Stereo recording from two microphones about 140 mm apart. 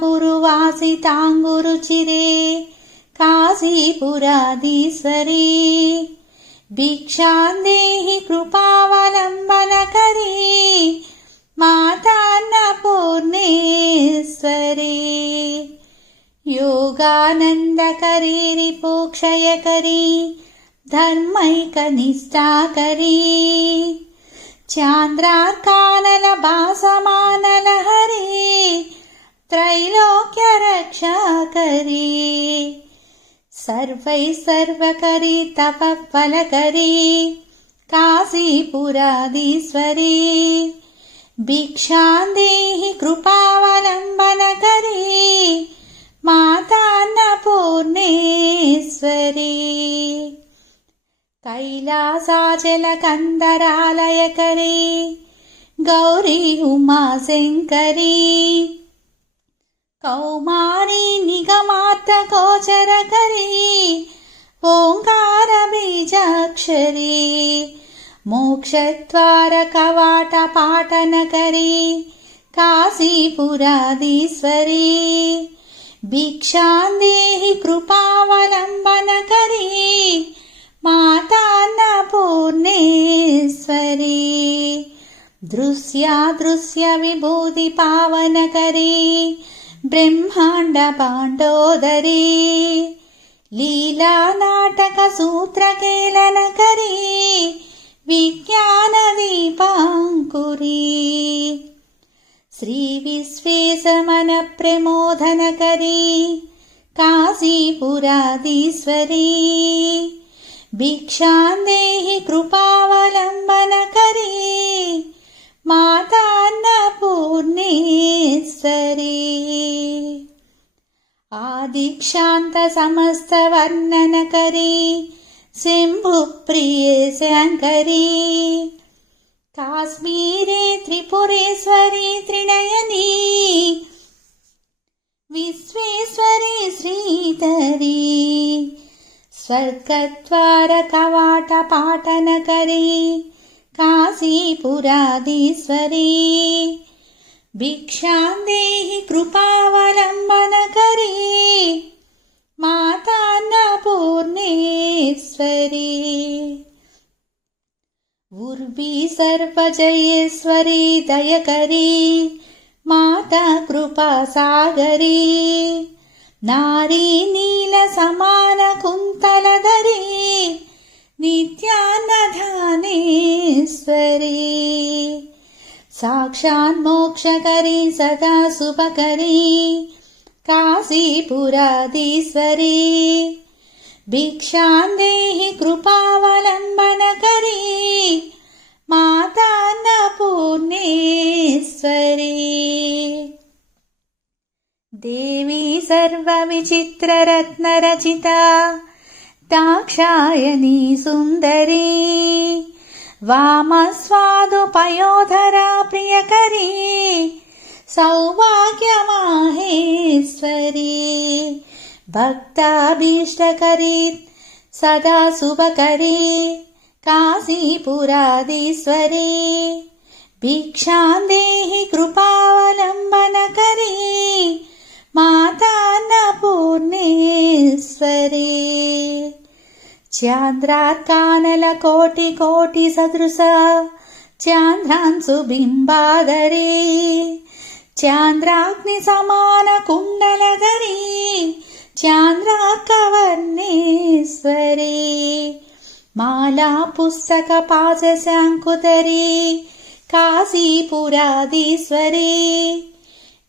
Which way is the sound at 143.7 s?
30° right (ahead or behind).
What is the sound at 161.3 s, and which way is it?
Female singing, 25° right (ahead or behind).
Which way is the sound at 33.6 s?
25° right (ahead or behind).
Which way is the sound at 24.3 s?
25° right (ahead or behind).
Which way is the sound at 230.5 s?
20° right (ahead or behind).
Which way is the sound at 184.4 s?
30° right (ahead or behind).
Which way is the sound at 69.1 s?
25° right (ahead or behind).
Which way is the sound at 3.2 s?
25° right (ahead or behind).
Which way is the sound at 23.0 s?
25° right (ahead or behind).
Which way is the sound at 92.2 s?
25° right (ahead or behind).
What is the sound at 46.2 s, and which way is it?
Child singing, 25° right (ahead or behind).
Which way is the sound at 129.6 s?
25° right (ahead or behind).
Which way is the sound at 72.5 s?
25° right (ahead or behind).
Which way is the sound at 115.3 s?
30° right (ahead or behind).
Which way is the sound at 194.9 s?
15° right (ahead or behind).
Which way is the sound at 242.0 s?
30° right (ahead or behind).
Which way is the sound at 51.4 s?
25° right (ahead or behind).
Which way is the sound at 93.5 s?
25° right (ahead or behind).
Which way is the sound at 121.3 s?
30° right (ahead or behind).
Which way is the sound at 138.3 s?
30° right (ahead or behind).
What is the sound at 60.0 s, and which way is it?
Child singing, 20° right (ahead or behind).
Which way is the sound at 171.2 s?
40° right (ahead or behind).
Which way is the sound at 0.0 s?
20° right (ahead or behind).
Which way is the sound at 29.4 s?
25° right (ahead or behind).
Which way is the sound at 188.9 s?
25° right (ahead or behind).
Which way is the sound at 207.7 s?
20° right (ahead or behind).